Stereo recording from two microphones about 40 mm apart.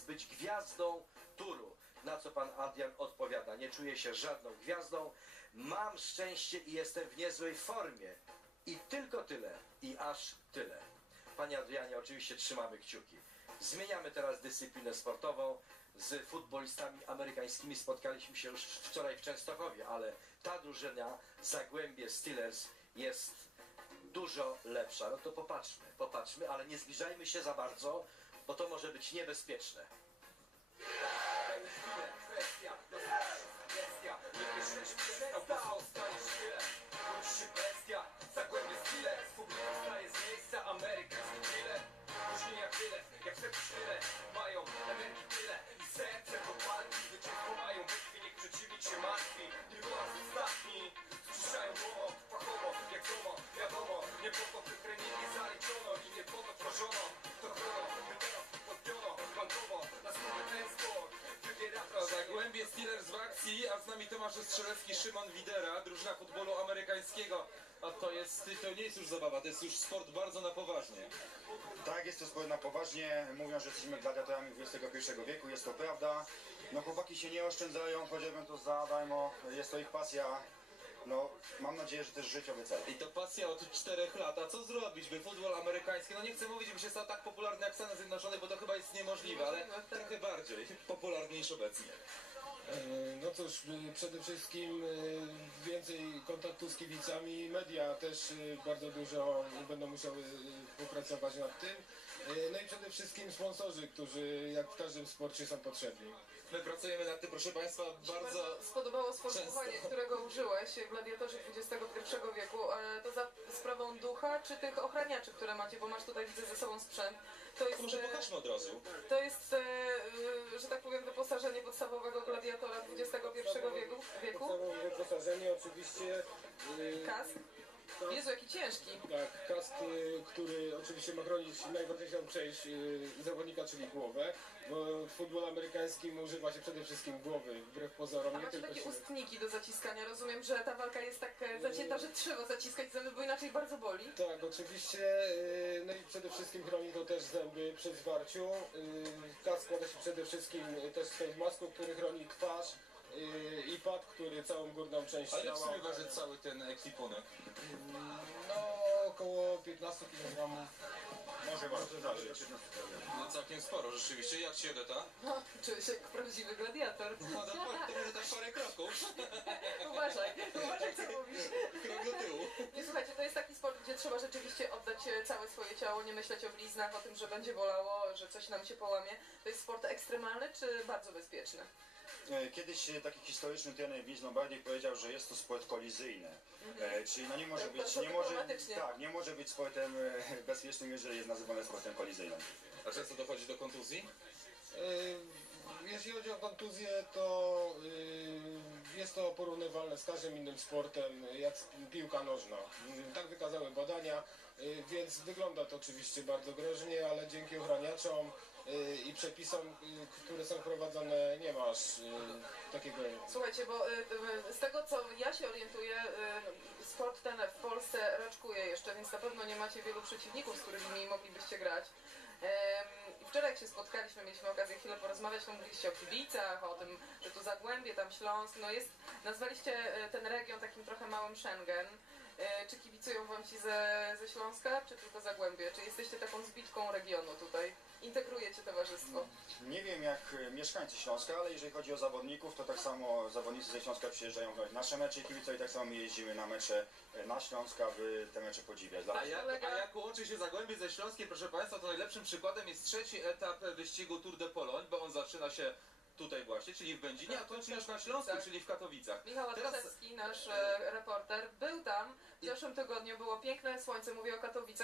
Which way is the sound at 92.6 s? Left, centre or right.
Centre.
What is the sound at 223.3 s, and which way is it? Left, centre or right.
Speech, centre.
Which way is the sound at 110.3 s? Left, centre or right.
Right.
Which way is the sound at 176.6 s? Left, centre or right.
Right.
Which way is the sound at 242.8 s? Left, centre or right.
Right.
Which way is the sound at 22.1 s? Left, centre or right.
Centre.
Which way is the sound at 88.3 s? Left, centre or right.
Right.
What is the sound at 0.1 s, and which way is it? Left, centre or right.
Speech, right.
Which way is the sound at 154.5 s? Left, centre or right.
Right.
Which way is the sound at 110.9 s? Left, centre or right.
Right.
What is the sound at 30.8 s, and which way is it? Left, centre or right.
Music, centre.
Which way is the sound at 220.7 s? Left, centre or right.
Right.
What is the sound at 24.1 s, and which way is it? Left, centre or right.
Speech, right.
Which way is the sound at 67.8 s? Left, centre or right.
Right.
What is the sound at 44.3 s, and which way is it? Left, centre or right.
Music, right.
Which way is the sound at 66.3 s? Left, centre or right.
Right.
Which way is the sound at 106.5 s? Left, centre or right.
Right.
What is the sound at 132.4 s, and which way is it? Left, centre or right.
Speech, right.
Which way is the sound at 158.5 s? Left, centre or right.
Centre.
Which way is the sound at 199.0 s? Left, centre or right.
Right.